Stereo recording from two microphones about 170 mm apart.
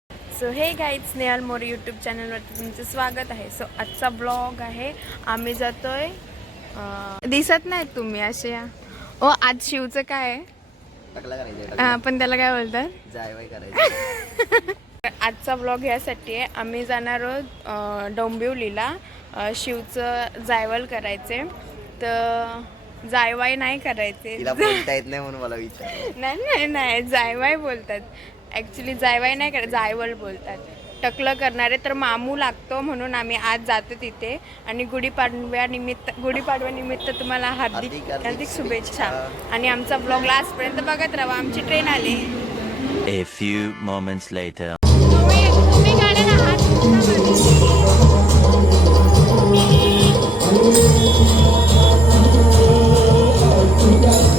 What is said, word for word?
So हे guys, Snehal More YouTube चॅनलवरती तुमचं स्वागत आहे. सो आजचा ब्लॉग आहे. आम्ही जातोय, दिसत नाहीत तुम्ही असे. ओ आज शिवचं काय आहे, पण त्याला काय बोलतात, जायवाय करायचं. आजचा ब्लॉग यासाठी आहे, आम्ही जाणार आहोत डोंबिवलीला शिवचं जायवल करायचे. तर जायवाय नाही करायचे, बोलता येत नाही म्हणून मला विचार. नाही नाही नाही जायवाय बोलतात. ॲक्च्युली जायवाय नाही करत, जायवल बोलतात. टकलं करणारे तर मामू लागतो म्हणून आम्ही आज जातो तिथे. आणि गुढीपाडव्यानिमित्त गुढीपाडव्यानिमित्त तुम्हाला हार्दिक हार्दिक शुभेच्छा. आणि आमचा ब्लॉग लास्टपर्यंत बघत राहा. आमची ट्रेन आली. A few moments later. तुम्ही गाण्याला हात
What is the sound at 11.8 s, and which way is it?
A woman's voice, 15° left (ahead or behind).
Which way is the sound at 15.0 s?
Centre (ahead or behind).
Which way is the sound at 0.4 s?
10° left (ahead or behind).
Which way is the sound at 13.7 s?
20° left (ahead or behind).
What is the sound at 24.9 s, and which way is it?
A woman's voice, 20° left (ahead or behind).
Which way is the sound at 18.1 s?
Centre (ahead or behind).